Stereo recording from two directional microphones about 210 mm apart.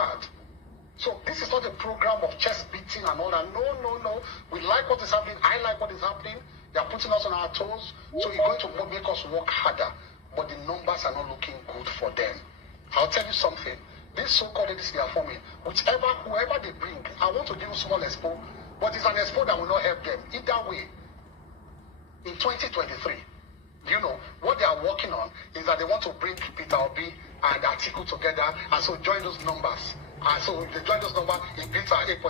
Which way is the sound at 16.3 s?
25° left (ahead or behind).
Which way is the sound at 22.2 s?
25° left (ahead or behind).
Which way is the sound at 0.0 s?
30° left (ahead or behind).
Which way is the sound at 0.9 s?
25° left (ahead or behind).